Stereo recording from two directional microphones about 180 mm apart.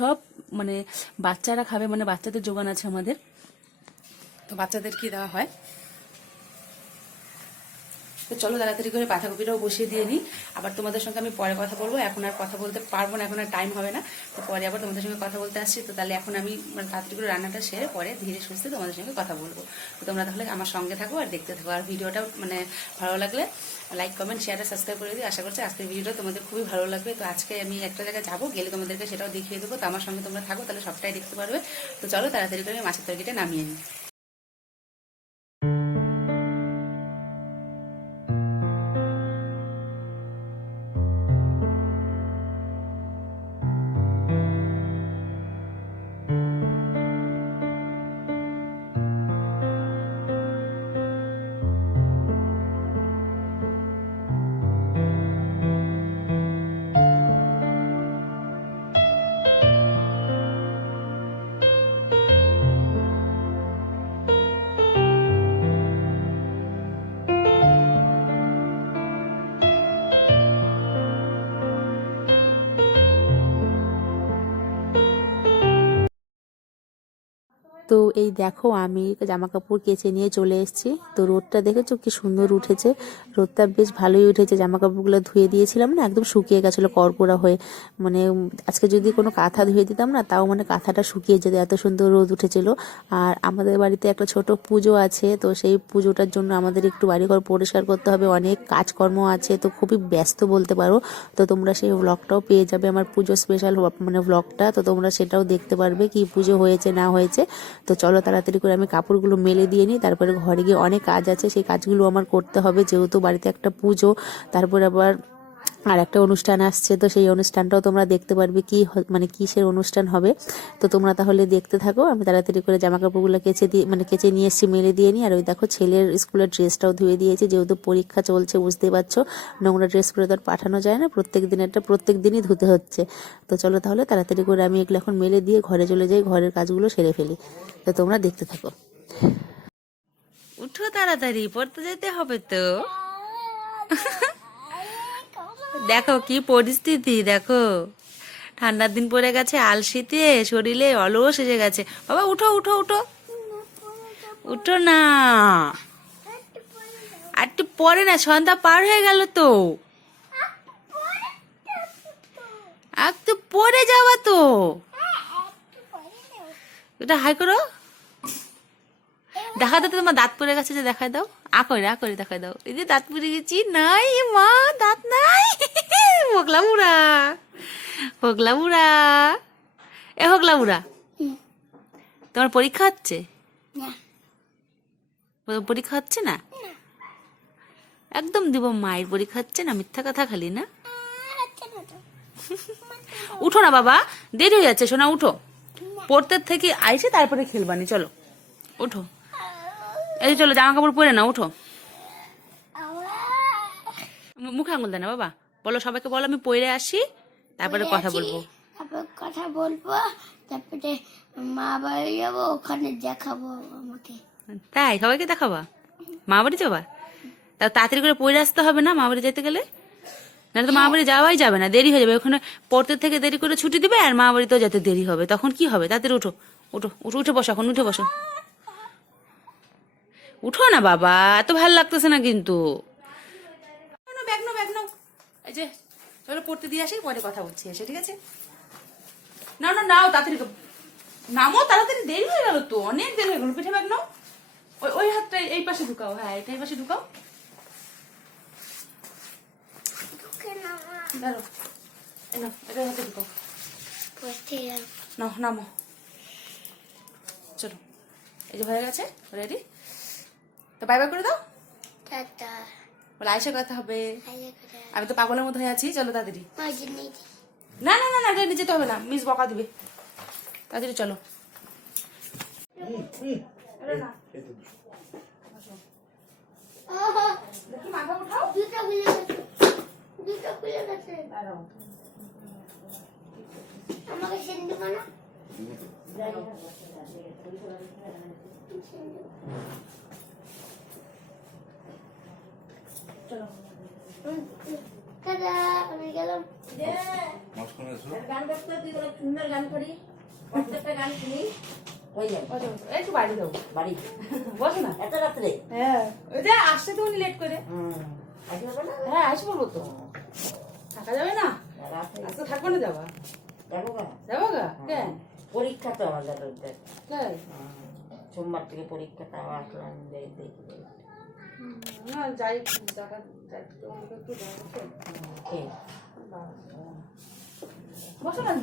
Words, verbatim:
সব মানে বাচ্চারা খাবে, মানে বাচ্চাদের যোগান আছে আমাদের, তো বাচ্চাদের কি দেওয়া হয়। তো চলো তাড়াতাড়ি করে বাঁধাকপিটাও বসিয়ে দিয়ে নিই, আবার তোমাদের সঙ্গে আমি পরে কথা বলবো। এখন আর কথা বলতে পারবো না, এখন আর টাইম হবে না, তো পরে আবার তোমাদের সঙ্গে কথা বলতে আসছি। তো তাহলে এখন আমি মানে তাড়াতাড়ি করে রান্নাটা সেরে পরে ধীরে সুস্থে তোমাদের সঙ্গে কথা বলবো। তো তোমরা তাহলে আমার সঙ্গে থাকো আর দেখতে থাকো, আর ভিডিওটা মানে ভালো লাগলে লাইক কমেন্ট শেয়ার আর সাবস্ক্রাইব করে দিই। আশা করছি আজকের ভিডিওটা তোমাদের খুবই ভালো লাগবে। তো আজকে আমি একটা জায়গায় যাবো, গেলে তোমাদেরকে সেটাও দেখিয়ে দেবো। তো আমার সঙ্গে তোমরা থাকো, তাহলে সবটাই দেখতে পারবে। তো চলো তাড়াতাড়ি করে মাছের তরকারিটা নামিয়ে নিই। তো এই দেখো আমি জামা কাপড় কেচে নিয়ে চলে এসেছি। তো রোদটা দেখেছো কি সুন্দর উঠেছে, রোদটা বেশ ভালোই উঠেছে। জামা কাপড়গুলো ধুয়ে দিয়েছিলাম না, একদম শুকিয়ে গেছিলো কড়কড়া হয়ে, মানে আজকে যদি কোনো কাঁথা ধুয়ে দিতাম না তাও মানে কাঁথাটা শুকিয়ে যেত, এত সুন্দর রোদ উঠেছিল। আর আমাদের বাড়িতে একটা ছোট পুজো আছে, তো সেই পুজোটার জন্য আমাদের একটু বাড়িঘর পরিষ্কার করতে হবে, অনেক কাজকর্ম আছে, তো খুবই ব্যস্ত বলতে পারো। তো তোমরা সেই ব্লগটাও পেয়ে যাবে, আমার পুজো স্পেশাল মানে ব্লগটা, তো তোমরা সেটাও দেখতে পারবে কি পুজো হয়েছে না হয়েছে। তো চলো তাড়াতাড়ি করে আমি কাপড়গুলো মেলে দিয়ে নিই, তারপরে ঘরে গিয়ে অনেক কাজ আছে, সেই কাজগুলো আমার করতে হবে, যেহেতু বাড়িতে একটা পুজো, তারপর আবার আর একটা অনুষ্ঠান আসছে। তো সেই অনুষ্ঠানটাও তোমরা দেখতে পারবে কি মানে কিসের অনুষ্ঠান হবে। তো তোমরা তাহলে দেখতে থাকো। আমি তাড়াতাড়ি করে জামা কাপড়গুলো কেচে দিয়ে মানে কেচে নিয়ে এসেছি, মেলে দিয়ে নিই। আর ওই দেখো ছেলের স্কুলের ড্রেসটাও ধুয়ে দিয়েছি, যেহেতু পরীক্ষা চলছে বুঝতেই পারছো, নোংরা ড্রেস করে তো আর পাঠানো যায় না, প্রত্যেক দিনেরটা প্রত্যেক দিনই ধুতে হচ্ছে। তো চলো তাহলে তাড়াতাড়ি করে আমি এগুলো এখন মেলে দিয়ে ঘরে চলে যাই, ঘরের কাজগুলো সেরে ফেলি। তো তোমরা দেখতে থাকো। উঠো তাড়াতাড়ি, পড়তে যেতে হবে তো। দেখো কি পরিস্থিতি, দেখো ঠান্ডার দিন পড়ে গেছে, আলসিতে শরীরে অলস এসে গেছে। বাবা উঠো উঠো উঠো উঠো না, আর একটু পরে না, সন্ধ্যা পার হয়ে গেল তো, আর তো পরে যাওয়া তো, এটা হাই করো। দেখা দাও তোমার দাঁত পড়ে গেছে, যে দেখাই দাও, আ করে আ করে দেখাই দাও। এই যে দাঁত পড়ে গেছি, নাই মা দাঁত নাই। হোগলা বুড়া, হোগলা বুড়া, এ হোগলা বুড়া, তোমার পরীক্ষা হচ্ছে? পরীক্ষা হচ্ছে না? একদম দিব মায়ের পরীক্ষা হচ্ছে না, মিথ্যা কথা খালি না। উঠো না বাবা, দেরি হয়ে যাচ্ছে সোনা, উঠো। পড়তে থেকে আইসে তারপরে খেলবানি, চলো উঠো। এই চলো জামা কাপড় পরে না, উঠো। মুখে আঙুল দেয় না বাবা, বলো সবাইকে, বলো আমি পড়ে আসি তারপরে কথা বলবো, কথা বলবো, তারপরে মা বাড়ি যাবো, ওখানে দেখাবো আমাকে। তাই সবাইকে দেখাবা? মা বাড়ি যাবা? তা তাড়াতাড়ি করে পড়ে আসতে হবে না মা বাড়ি যেতে গেলে, না তো মা বাড়ি যাওয়াই যাবে না, দেরি হয়ে যাবে। ওখানে পড়তে থেকে দেরি করে ছুটি দিবে, আর মা বাড়িতেও যেতে দেরি হবে, তখন কি হবে? তাড়াতাড়ি উঠো, উঠো উঠো, উঠে বসো এখন, উঠে বসো। উঠো না বাবা, এত ভালো লাগতেছে না কিন্তু। ব্যাগ নাও, ব্যাগ নাও, এই যে চলো পড়তে দিয়ে আসি, পরে কথা বলছি এসে, ঠিক আছে? না না নাও, তাড়াতাড়ি নামো, তাড়াতাড়ি, দেরি হয়ে গেল তো, অনেক দেরি হয়ে গেল। পিঠে ব্যাগ নাও, ওই ওই হাতটা এই পাশে ঢুকাও, হ্যাঁ এটা এই পাশে ঢুকাও। দাঁড়ো, এটা হাতে ঢুকাও, নাও নামো, চলো। এই যে হয়ে গেছে, রেডি তো, বাই বাই করে দাও। বলে আইসা কথা হবে, আমি তো পাগলের মতো হয়ে আছি, চলো তাড়াতাড়ি। না না না না, নিয়ে যেতে হবে না, মিস বকা দিবে, তাড়াতাড়ি চলো। মাথা উঠাও, দুটো খুলে গেছে, দুটো খুলে গেছে, আমাকে সেন্ড দিবা না? চলো টাটা, আমি গেলাম। গান করতে তুই সুন্দর গান করি, প্রত্যেকটা গান শুনি হয়ে যাবে। একটু বাড়ি যাবো, বাড়ি বসো না এত রাত্রে। হ্যাঁ ওই যে আসতে তো উনি লেট করে। হ্যাঁ আসবো তো, থাকা যাবে না, আজকে থাকবো না, যাবা? যাবো গা, যাবো গা। কেন? পরীক্ষা তো আমাদের সোমবার থেকে পরীক্ষা, তাও আসলাম দেখি না যাই, বসো না।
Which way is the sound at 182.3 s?
5° left (ahead or behind).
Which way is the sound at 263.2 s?
15° left (ahead or behind).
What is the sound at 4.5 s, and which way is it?
Speech, 5° right (ahead or behind).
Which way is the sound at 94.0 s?
30° left (ahead or behind).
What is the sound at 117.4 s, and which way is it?
Speech, 30° left (ahead or behind).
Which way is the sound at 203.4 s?
30° right (ahead or behind).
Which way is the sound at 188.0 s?
5° left (ahead or behind).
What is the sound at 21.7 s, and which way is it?
Speech, centre (ahead or behind).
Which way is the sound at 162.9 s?
Centre (ahead or behind).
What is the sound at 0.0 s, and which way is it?
A woman's voice, 20° left (ahead or behind).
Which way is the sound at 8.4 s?
Centre (ahead or behind).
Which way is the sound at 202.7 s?
30° right (ahead or behind).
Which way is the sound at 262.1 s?
15° right (ahead or behind).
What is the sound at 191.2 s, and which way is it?
Baby cry, centre (ahead or behind).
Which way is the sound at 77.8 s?
30° left (ahead or behind).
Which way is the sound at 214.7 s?
Centre (ahead or behind).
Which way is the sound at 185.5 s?
Centre (ahead or behind).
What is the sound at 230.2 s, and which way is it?
Speech, centre (ahead or behind).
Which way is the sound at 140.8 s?
Centre (ahead or behind).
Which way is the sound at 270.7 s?
Centre (ahead or behind).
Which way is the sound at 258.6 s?
15° left (ahead or behind).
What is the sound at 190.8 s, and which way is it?
Baby cry, 25° right (ahead or behind).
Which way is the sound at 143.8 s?
Centre (ahead or behind).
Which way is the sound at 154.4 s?
Centre (ahead or behind).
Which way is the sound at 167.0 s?
Centre (ahead or behind).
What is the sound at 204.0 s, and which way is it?
A man's voice, centre (ahead or behind).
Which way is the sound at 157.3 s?
Centre (ahead or behind).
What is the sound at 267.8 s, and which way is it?
A woman's voice, 5° left (ahead or behind).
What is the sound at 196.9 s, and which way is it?
A woman's voice, 15° right (ahead or behind).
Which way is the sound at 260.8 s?
15° left (ahead or behind).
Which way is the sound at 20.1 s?
5° right (ahead or behind).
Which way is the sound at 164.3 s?
Centre (ahead or behind).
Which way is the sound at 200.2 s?
10° right (ahead or behind).